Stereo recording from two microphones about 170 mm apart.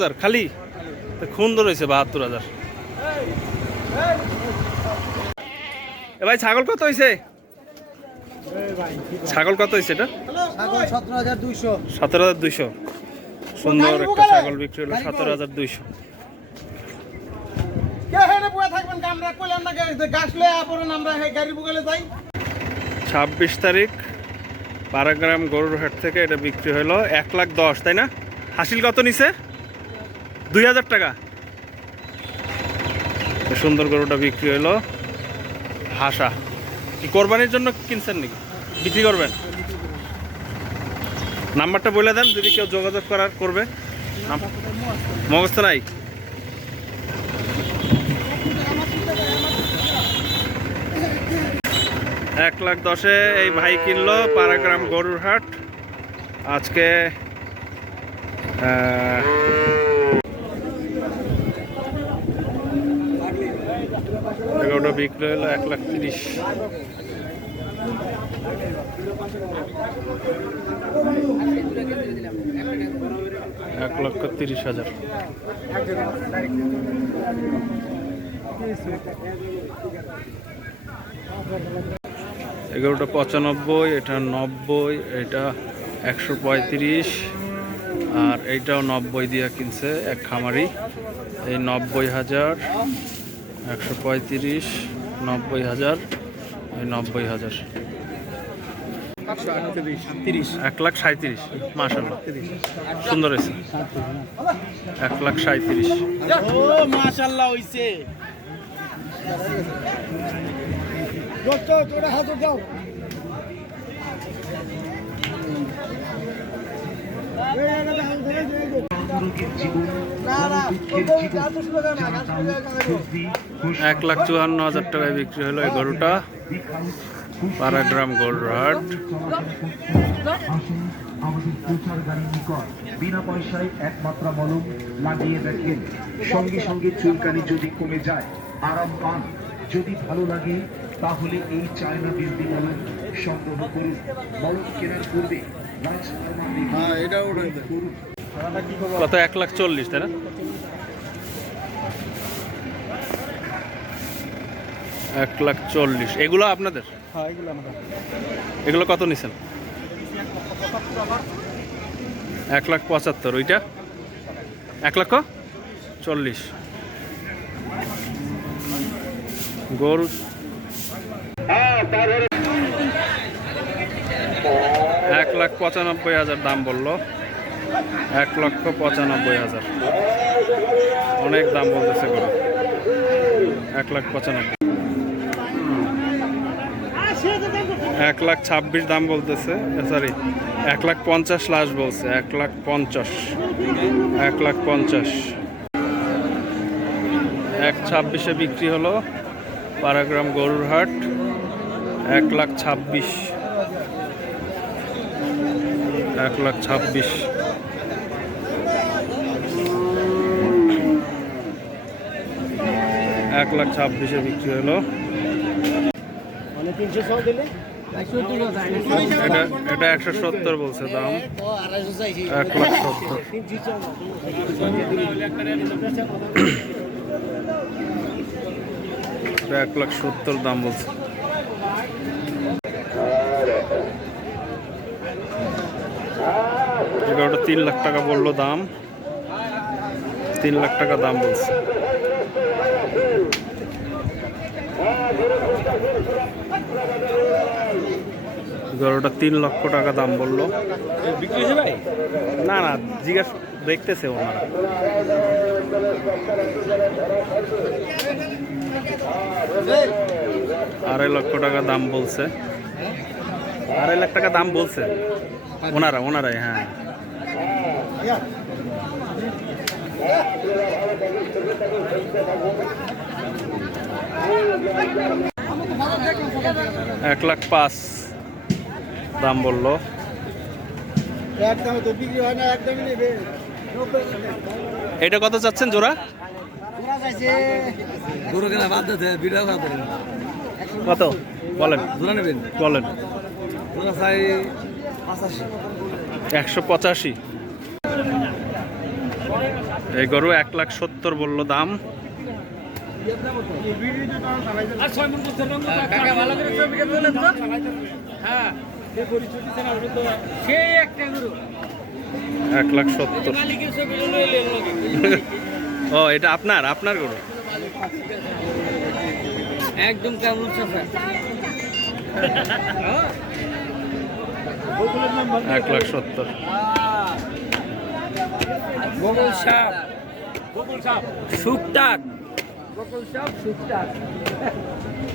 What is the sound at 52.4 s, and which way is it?
A man's voice, 10° left (ahead or behind).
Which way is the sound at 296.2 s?
10° left (ahead or behind).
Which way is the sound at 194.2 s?
Centre (ahead or behind).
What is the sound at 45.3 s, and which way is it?
Speech, 5° left (ahead or behind).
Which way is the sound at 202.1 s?
20° left (ahead or behind).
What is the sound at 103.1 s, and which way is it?
A man's voice, 5° left (ahead or behind).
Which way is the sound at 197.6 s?
5° left (ahead or behind).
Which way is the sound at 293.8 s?
90° left.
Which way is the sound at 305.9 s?
30° right (ahead or behind).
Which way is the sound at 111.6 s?
90° left.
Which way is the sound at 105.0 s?
Centre (ahead or behind).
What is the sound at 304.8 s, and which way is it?
Speech, 65° left (ahead or behind).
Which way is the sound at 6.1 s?
10° left (ahead or behind).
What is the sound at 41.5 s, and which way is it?
Speech, 10° right (ahead or behind).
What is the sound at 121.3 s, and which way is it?
Speech, 30° left (ahead or behind).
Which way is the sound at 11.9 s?
10° left (ahead or behind).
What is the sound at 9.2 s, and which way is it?
A man's voice, centre (ahead or behind).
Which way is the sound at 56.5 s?
5° left (ahead or behind).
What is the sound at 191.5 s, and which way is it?
Speech, 5° left (ahead or behind).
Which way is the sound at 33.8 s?
5° left (ahead or behind).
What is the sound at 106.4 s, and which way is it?
Speech, 75° left (ahead or behind).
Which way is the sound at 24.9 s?
5° left (ahead or behind).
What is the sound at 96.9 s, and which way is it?
A man's voice, centre (ahead or behind).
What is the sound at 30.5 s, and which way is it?
Speech, 15° left (ahead or behind).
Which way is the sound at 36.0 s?
5° left (ahead or behind).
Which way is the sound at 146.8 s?
90° right.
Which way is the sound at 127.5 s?
Centre (ahead or behind).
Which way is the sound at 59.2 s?
35° right (ahead or behind).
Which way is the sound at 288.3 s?
90° left.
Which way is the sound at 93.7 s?
5° right (ahead or behind).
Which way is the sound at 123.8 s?
5° left (ahead or behind).